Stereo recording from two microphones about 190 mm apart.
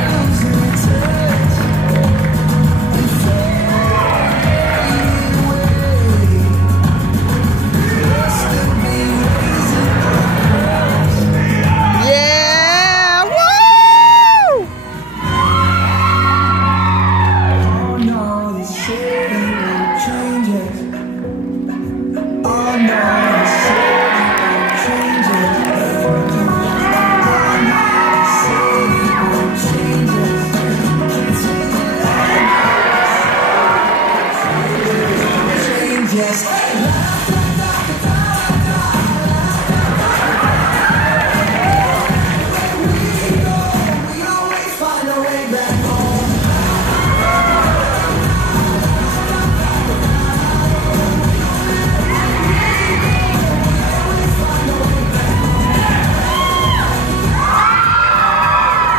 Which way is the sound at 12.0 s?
20° left (ahead or behind).